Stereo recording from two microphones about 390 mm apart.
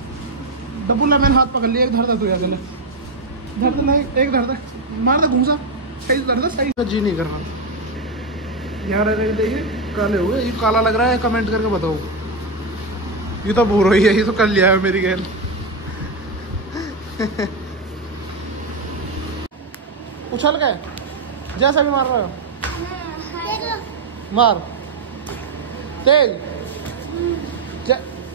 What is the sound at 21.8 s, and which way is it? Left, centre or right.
Speech, right.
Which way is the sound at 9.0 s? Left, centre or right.
Centre.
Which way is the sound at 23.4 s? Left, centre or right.
Centre.